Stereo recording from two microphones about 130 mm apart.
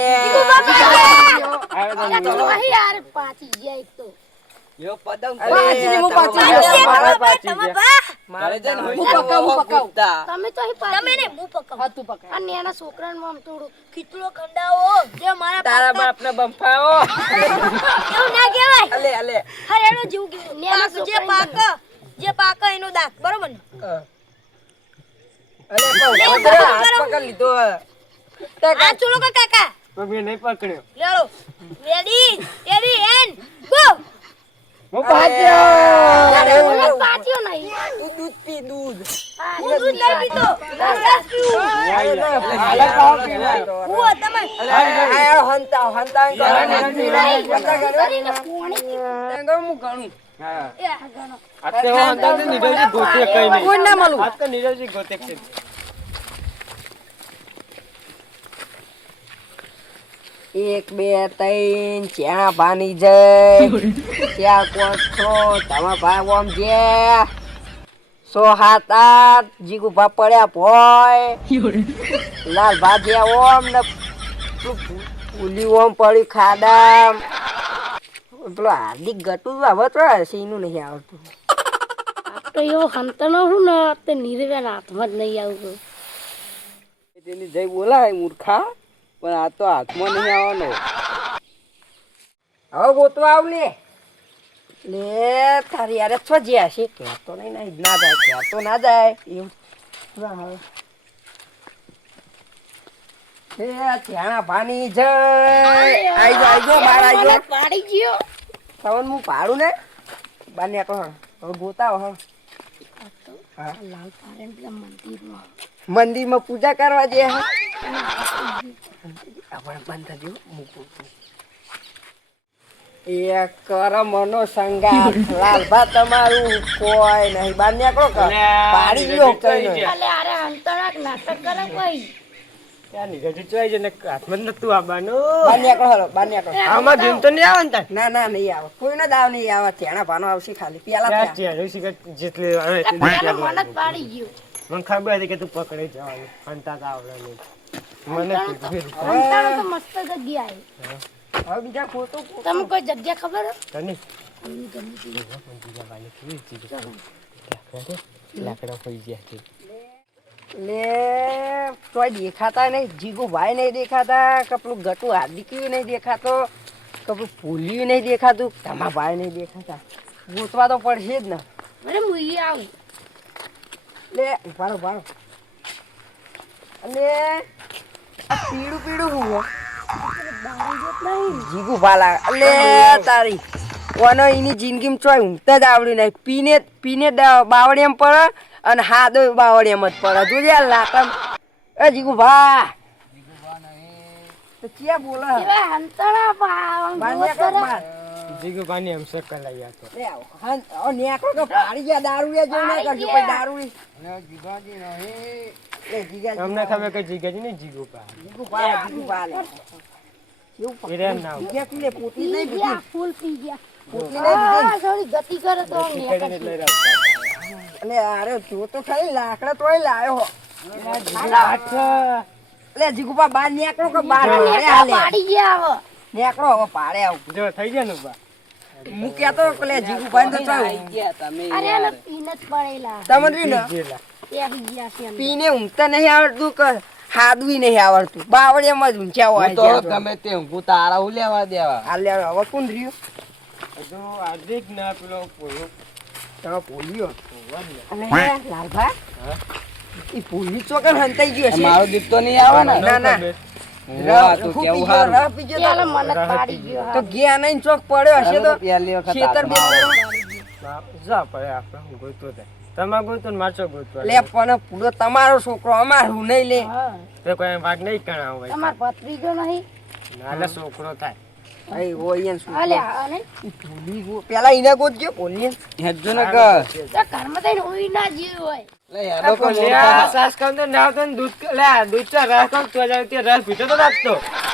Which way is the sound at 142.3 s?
25° right (ahead or behind).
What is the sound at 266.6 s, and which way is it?
Speech, 20° right (ahead or behind).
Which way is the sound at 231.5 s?
20° right (ahead or behind).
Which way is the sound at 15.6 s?
10° left (ahead or behind).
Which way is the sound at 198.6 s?
50° right (ahead or behind).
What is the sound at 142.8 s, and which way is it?
Speech, 5° left (ahead or behind).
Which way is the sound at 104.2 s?
5° right (ahead or behind).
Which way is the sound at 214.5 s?
20° right (ahead or behind).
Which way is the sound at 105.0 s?
50° right (ahead or behind).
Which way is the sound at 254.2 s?
40° left (ahead or behind).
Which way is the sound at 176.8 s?
25° left (ahead or behind).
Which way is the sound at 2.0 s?
35° right (ahead or behind).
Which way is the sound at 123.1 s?
10° left (ahead or behind).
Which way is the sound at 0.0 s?
15° left (ahead or behind).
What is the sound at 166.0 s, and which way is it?
Speech, 5° left (ahead or behind).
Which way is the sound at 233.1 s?
15° left (ahead or behind).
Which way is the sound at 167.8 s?
5° left (ahead or behind).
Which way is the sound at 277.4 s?
5° right (ahead or behind).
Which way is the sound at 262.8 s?
15° right (ahead or behind).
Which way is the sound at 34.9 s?
15° left (ahead or behind).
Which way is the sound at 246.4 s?
10° left (ahead or behind).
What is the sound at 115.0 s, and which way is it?
Speech, 40° left (ahead or behind).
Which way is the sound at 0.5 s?
25° right (ahead or behind).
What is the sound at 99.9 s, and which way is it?
Speech, 40° left (ahead or behind).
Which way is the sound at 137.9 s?
25° left (ahead or behind).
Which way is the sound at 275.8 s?
20° left (ahead or behind).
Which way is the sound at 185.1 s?
20° left (ahead or behind).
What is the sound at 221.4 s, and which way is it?
Speech, 25° left (ahead or behind).